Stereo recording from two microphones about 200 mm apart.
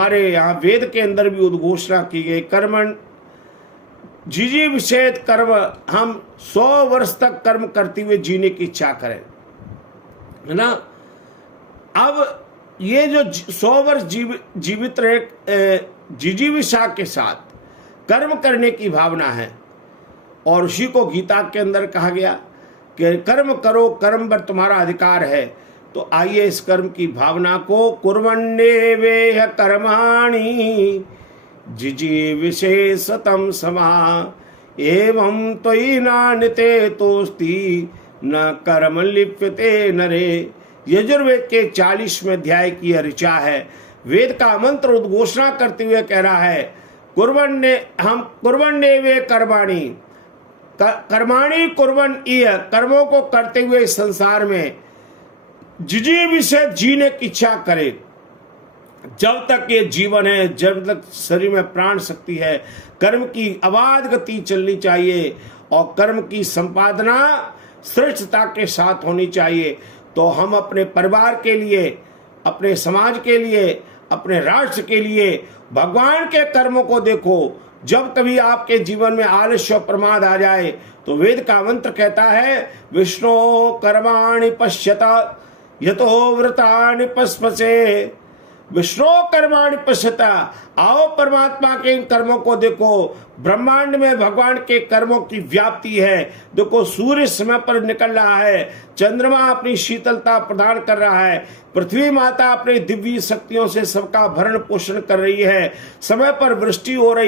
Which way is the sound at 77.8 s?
40° left (ahead or behind).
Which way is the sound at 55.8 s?
40° left (ahead or behind).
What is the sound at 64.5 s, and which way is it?
A man's voice, 35° left (ahead or behind).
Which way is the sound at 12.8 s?
40° left (ahead or behind).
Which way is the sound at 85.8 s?
35° left (ahead or behind).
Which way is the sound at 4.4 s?
35° left (ahead or behind).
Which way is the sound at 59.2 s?
40° left (ahead or behind).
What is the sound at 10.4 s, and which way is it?
A man's voice, 35° left (ahead or behind).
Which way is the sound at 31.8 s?
40° left (ahead or behind).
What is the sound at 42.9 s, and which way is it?
A man's voice, 40° left (ahead or behind).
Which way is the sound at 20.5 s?
35° left (ahead or behind).